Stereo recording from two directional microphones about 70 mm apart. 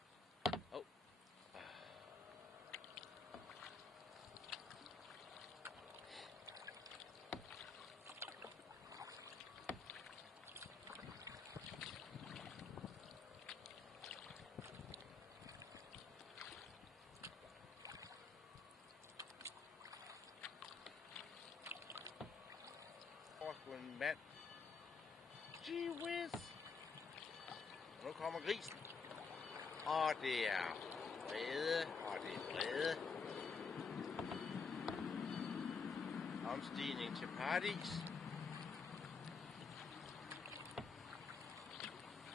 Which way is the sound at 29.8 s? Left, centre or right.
Centre.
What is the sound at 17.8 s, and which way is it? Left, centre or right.
Boat, right.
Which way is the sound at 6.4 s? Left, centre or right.
Right.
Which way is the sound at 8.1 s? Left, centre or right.
Right.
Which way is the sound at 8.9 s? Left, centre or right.
Right.